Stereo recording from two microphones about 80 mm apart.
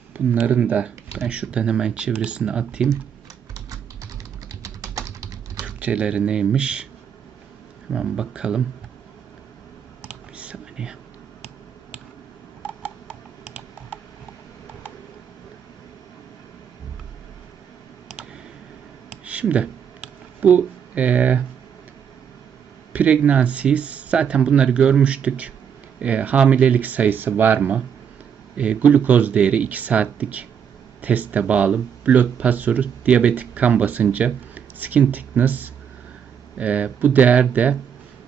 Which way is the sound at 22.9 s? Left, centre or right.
Centre.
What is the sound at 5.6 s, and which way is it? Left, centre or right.
Speech, centre.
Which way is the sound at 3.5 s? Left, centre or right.
Right.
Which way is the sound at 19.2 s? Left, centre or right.
Centre.